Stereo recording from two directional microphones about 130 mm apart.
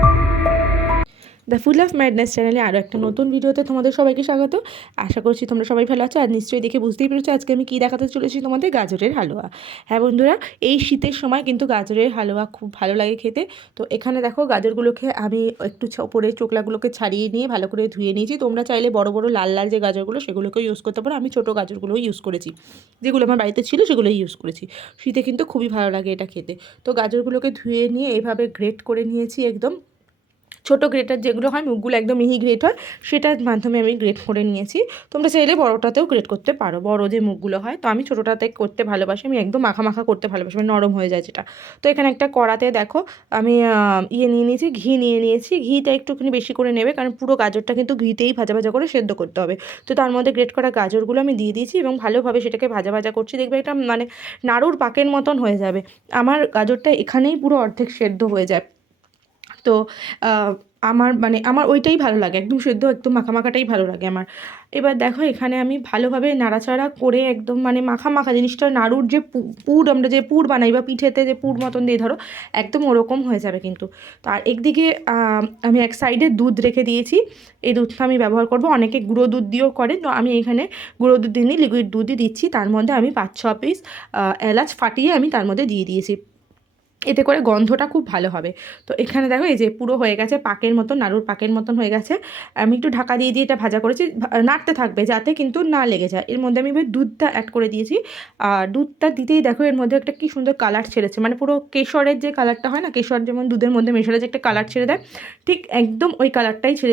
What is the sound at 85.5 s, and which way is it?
Speech, 25° right (ahead or behind).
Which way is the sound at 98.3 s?
Centre (ahead or behind).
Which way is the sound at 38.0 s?
25° right (ahead or behind).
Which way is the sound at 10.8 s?
50° right (ahead or behind).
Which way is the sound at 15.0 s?
25° right (ahead or behind).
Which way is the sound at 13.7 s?
35° right (ahead or behind).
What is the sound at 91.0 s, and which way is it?
Speech, 30° right (ahead or behind).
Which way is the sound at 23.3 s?
45° right (ahead or behind).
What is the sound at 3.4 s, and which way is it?
Speech, 25° right (ahead or behind).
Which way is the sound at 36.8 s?
10° right (ahead or behind).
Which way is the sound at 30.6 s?
Centre (ahead or behind).